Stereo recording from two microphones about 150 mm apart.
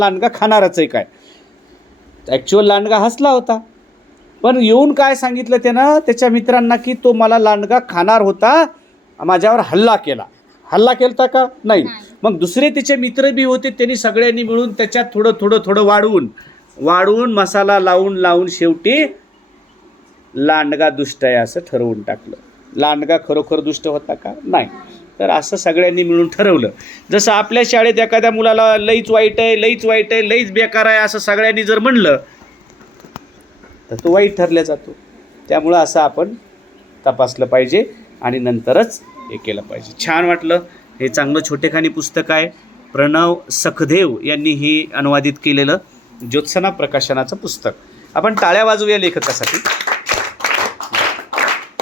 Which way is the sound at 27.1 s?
5° left (ahead or behind).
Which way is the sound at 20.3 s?
20° left (ahead or behind).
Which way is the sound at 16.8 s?
15° left (ahead or behind).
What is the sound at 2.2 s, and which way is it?
Speech, 35° left (ahead or behind).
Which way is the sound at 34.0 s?
20° left (ahead or behind).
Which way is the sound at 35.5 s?
25° left (ahead or behind).